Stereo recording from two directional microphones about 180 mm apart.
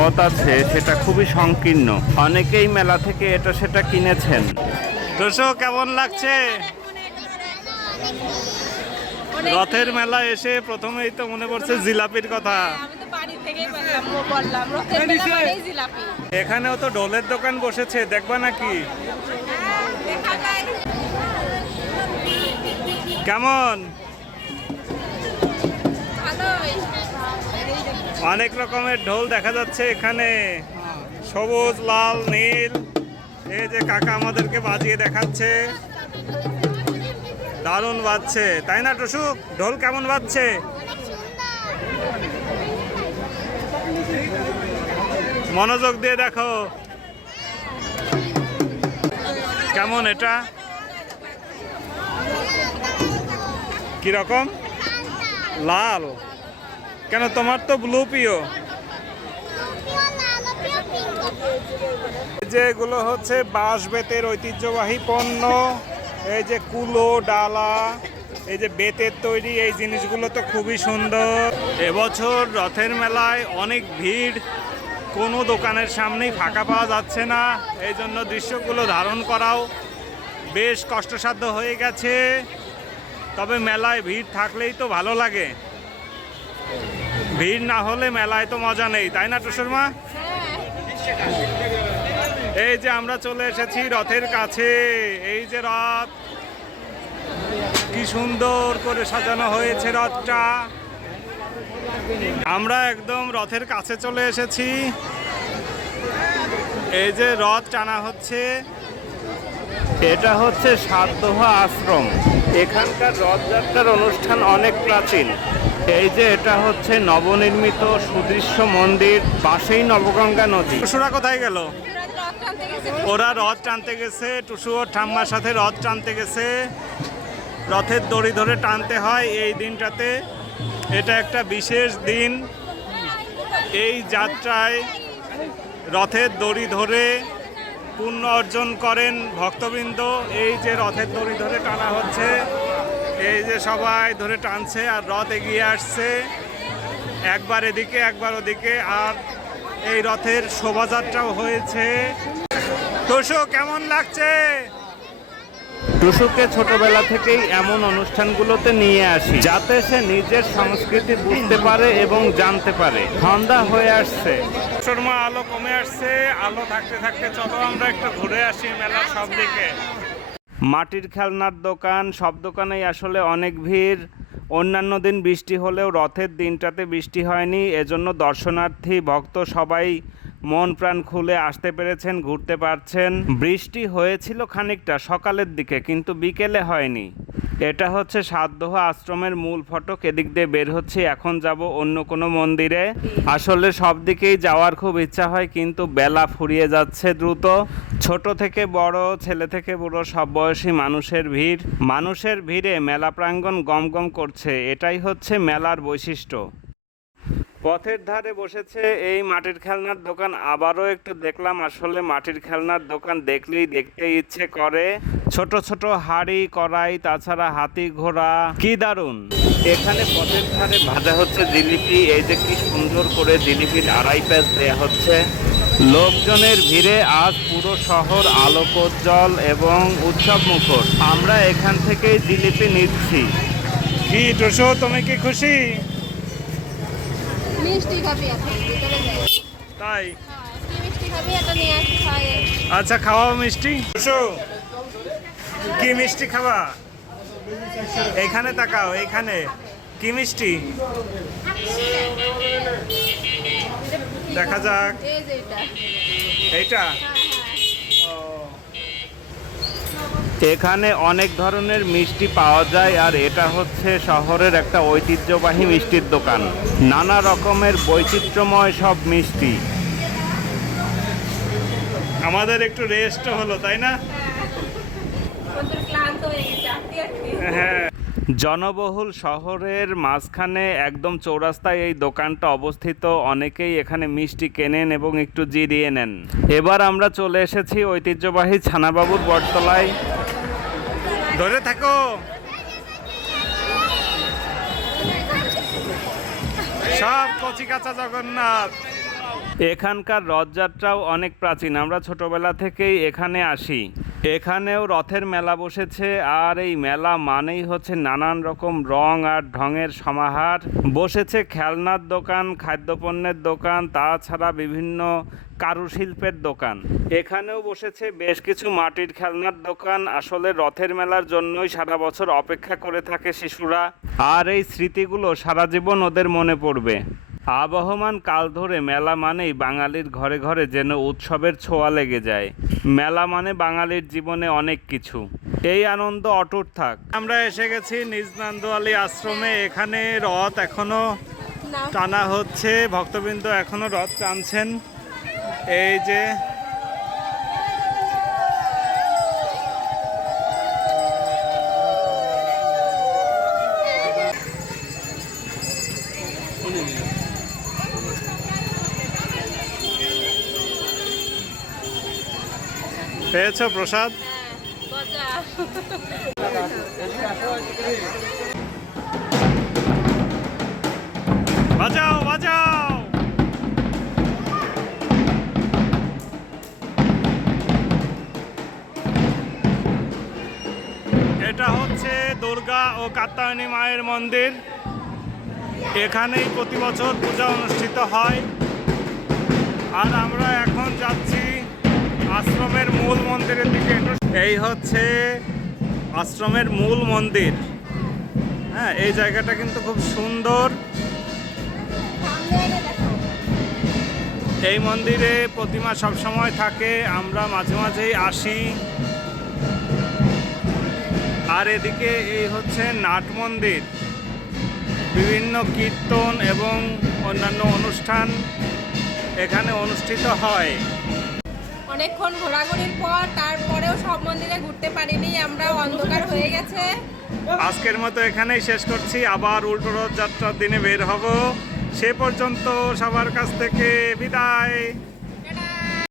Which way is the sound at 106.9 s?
5° right (ahead or behind).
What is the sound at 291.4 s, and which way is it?
A man's voice, 10° right (ahead or behind).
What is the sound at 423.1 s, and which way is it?
Speech, 15° right (ahead or behind).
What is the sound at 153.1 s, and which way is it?
Speech, centre (ahead or behind).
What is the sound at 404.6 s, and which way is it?
Speech, centre (ahead or behind).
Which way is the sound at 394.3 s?
5° right (ahead or behind).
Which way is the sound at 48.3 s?
20° right (ahead or behind).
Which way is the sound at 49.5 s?
35° right (ahead or behind).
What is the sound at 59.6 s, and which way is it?
Children playing, 10° right (ahead or behind).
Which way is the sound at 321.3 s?
65° left (ahead or behind).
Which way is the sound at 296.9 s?
5° right (ahead or behind).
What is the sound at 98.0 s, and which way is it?
Speech, 5° left (ahead or behind).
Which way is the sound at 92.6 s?
Centre (ahead or behind).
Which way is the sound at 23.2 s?
5° right (ahead or behind).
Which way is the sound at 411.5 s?
5° right (ahead or behind).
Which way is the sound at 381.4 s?
Centre (ahead or behind).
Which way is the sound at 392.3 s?
5° right (ahead or behind).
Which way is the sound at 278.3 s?
65° left (ahead or behind).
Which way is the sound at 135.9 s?
5° right (ahead or behind).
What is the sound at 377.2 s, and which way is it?
Music, 10° right (ahead or behind).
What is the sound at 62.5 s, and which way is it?
Speech, 5° right (ahead or behind).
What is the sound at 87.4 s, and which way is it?
Speech, 5° right (ahead or behind).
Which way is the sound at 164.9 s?
Centre (ahead or behind).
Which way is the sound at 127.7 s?
Centre (ahead or behind).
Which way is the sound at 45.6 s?
5° right (ahead or behind).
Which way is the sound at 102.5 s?
10° right (ahead or behind).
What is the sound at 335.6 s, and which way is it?
Speech, 55° left (ahead or behind).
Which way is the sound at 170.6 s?
55° left (ahead or behind).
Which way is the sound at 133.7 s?
5° right (ahead or behind).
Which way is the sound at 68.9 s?
10° right (ahead or behind).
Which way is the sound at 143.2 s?
10° right (ahead or behind).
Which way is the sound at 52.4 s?
35° right (ahead or behind).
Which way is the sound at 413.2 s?
10° right (ahead or behind).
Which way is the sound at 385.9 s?
Centre (ahead or behind).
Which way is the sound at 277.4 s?
5° right (ahead or behind).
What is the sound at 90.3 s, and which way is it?
Vehicle, 10° left (ahead or behind).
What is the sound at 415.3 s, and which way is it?
Speech, 10° right (ahead or behind).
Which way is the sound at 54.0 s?
10° right (ahead or behind).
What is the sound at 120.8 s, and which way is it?
Speech, 5° right (ahead or behind).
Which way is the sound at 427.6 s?
Centre (ahead or behind).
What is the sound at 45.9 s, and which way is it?
Speech, 5° right (ahead or behind).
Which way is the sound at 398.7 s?
Centre (ahead or behind).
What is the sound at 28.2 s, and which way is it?
Speech, 10° right (ahead or behind).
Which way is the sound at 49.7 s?
Centre (ahead or behind).